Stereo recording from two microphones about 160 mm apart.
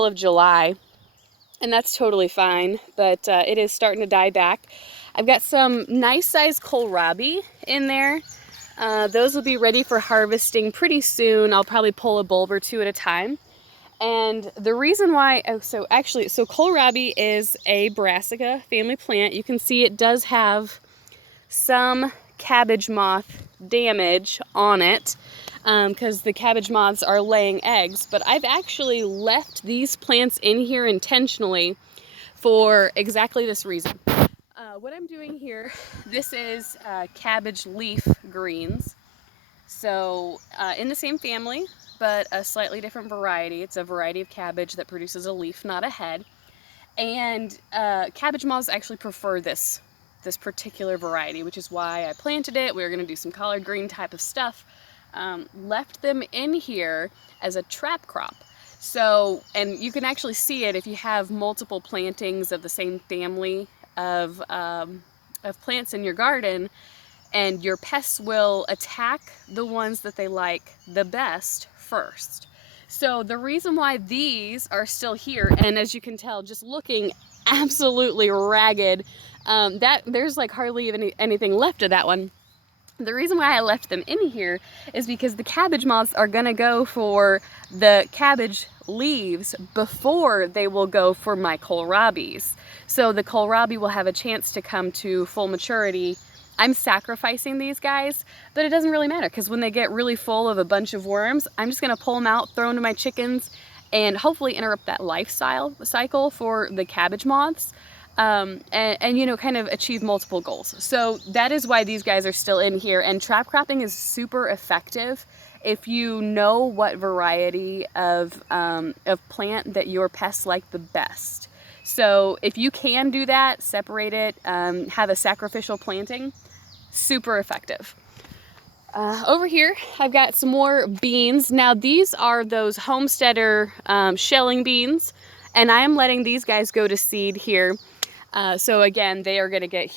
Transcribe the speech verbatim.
of July, and that's totally fine, but uh, it is starting to die back. I've got some nice sized kohlrabi in there. Uh, those will be ready for harvesting pretty soon. I'll probably pull a bulb or two at a time. And the reason why, oh, so actually, so kohlrabi is a brassica family plant. You can see it does have some cabbage moth damage on it because um, the cabbage moths are laying eggs. But I've actually left these plants in here intentionally for exactly this reason. Uh, what I'm doing here, this is uh, cabbage leaf greens. So uh, in the same family, but a slightly different variety. It's a variety of cabbage that produces a leaf, not a head. And uh, cabbage moths actually prefer this, this particular variety, which is why I planted it. We were gonna do some collard green type of stuff. Um, left them in here as a trap crop. So, and you can actually see it if you have multiple plantings of the same family of, um, of plants in your garden, and your pests will attack the ones that they like the best first. So the reason why these are still here, and as you can tell, just looking absolutely ragged, um, that there's like hardly even anything left of that one. The reason why I left them in here is because the cabbage moths are gonna go for the cabbage leaves before they will go for my kohlrabis. So the kohlrabi will have a chance to come to full maturity. I'm sacrificing these guys, but it doesn't really matter because when they get really full of a bunch of worms, I'm just gonna pull them out, throw them to my chickens, and hopefully interrupt that lifestyle cycle for the cabbage moths. Um, and, and, you know, kind of achieve multiple goals. So that is why these guys are still in here. And trap cropping is super effective if you know what variety of, um, of plant that your pests like the best. So if you can do that, separate it, um, have a sacrificial planting, super effective. Uh, over here, I've got some more beans. Now these are those homesteader um, shelling beans, and I am letting these guys go to seed here. Uh, so again, they are going to get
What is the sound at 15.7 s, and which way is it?
Speech, 45° right (ahead or behind).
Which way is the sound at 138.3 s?
30° right (ahead or behind).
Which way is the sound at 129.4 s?
60° right (ahead or behind).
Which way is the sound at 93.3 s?
5° right (ahead or behind).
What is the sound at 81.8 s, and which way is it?
Speech, 50° right (ahead or behind).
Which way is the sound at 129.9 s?
30° right (ahead or behind).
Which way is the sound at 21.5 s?
15° right (ahead or behind).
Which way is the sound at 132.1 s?
5° right (ahead or behind).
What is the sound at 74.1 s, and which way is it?
A woman's voice, 35° left (ahead or behind).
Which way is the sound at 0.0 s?
35° right (ahead or behind).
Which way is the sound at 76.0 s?
30° right (ahead or behind).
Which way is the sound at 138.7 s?
50° right (ahead or behind).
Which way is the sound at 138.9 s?
5° right (ahead or behind).